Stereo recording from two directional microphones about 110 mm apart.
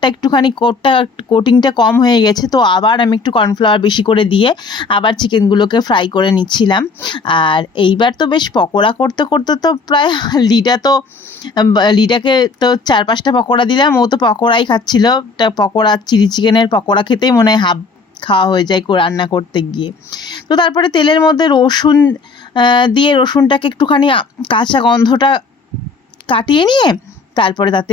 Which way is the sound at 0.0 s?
40° left (ahead or behind).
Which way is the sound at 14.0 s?
40° left (ahead or behind).